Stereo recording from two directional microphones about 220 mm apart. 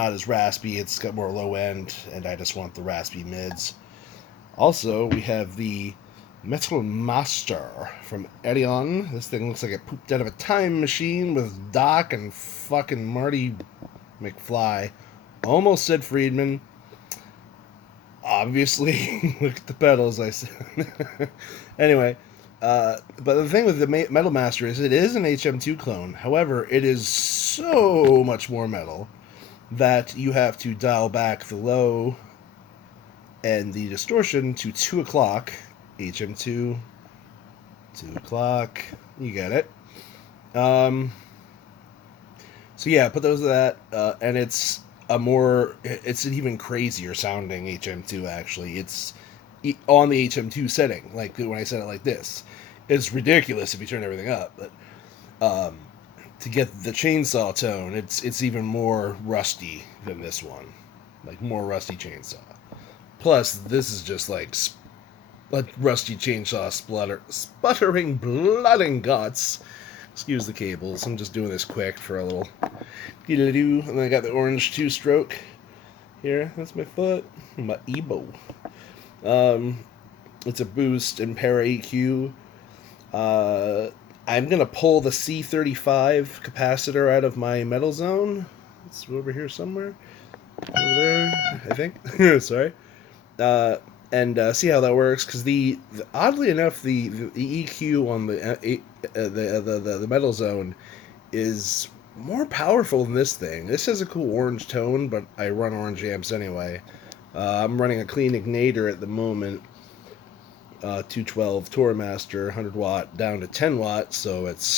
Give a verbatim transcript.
not as raspy. It's got more low end, and I just want the raspy mids. Also, we have the Metal Master from Eidolon. This thing looks like it pooped out of a time machine with Doc and fucking Marty McFly. Almost said Friedman. Obviously, look at the pedals, I said. Anyway, uh, but the thing with the Metal Master is it is an H M two clone. However, it is so much more metal that you have to dial back the low and the distortion to two o'clock. H M two, two o'clock, you get it. Um, so yeah, put those to that, uh, and it's a more, it's an even crazier sounding H M two, actually. It's on the H M two setting, like when I said it like this. It's ridiculous if you turn everything up, but um, to get the chainsaw tone, it's it's even more rusty than this one. Like, more rusty chainsaw. Plus, this is just like a rusty chainsaw splutter, sputtering blood and guts. Excuse the cables. I'm just doing this quick for a little diddle-doo. And then I got the orange two-stroke here. That's my foot. My Ebo. Um, it's a boost and para E Q. Uh, I'm gonna pull the C thirty-five capacitor out of my metal zone. It's over here somewhere. Over there, I think. Sorry. Uh. And uh, see how that works, because the, the oddly enough, the, the E Q on the, uh, the, the the the metal zone is more powerful than this thing. This has a cool orange tone, but I run orange amps anyway. Uh, I'm running a clean igniter at the moment, uh, two twelve Tourmaster, one hundred watt down to ten watt, so it's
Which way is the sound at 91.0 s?
5° right (ahead or behind).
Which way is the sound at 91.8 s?
5° left (ahead or behind).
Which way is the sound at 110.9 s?
Centre (ahead or behind).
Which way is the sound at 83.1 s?
Centre (ahead or behind).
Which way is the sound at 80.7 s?
Centre (ahead or behind).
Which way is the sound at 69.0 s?
Centre (ahead or behind).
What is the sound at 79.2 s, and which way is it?
Speech, centre (ahead or behind).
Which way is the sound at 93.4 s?
Centre (ahead or behind).